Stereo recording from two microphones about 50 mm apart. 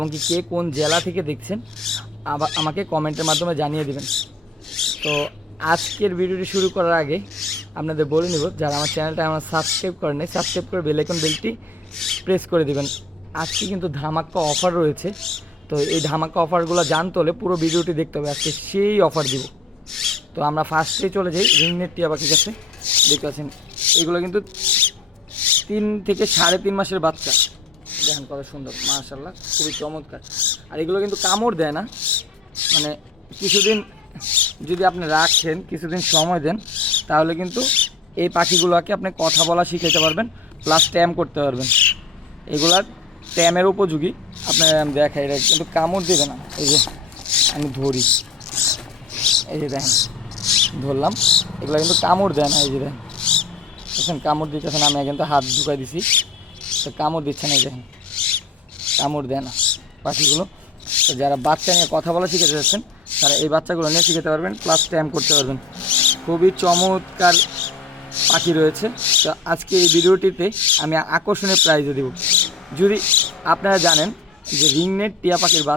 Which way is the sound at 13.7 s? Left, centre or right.
Right.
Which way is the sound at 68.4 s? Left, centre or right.
Right.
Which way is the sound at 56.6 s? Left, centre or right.
Centre.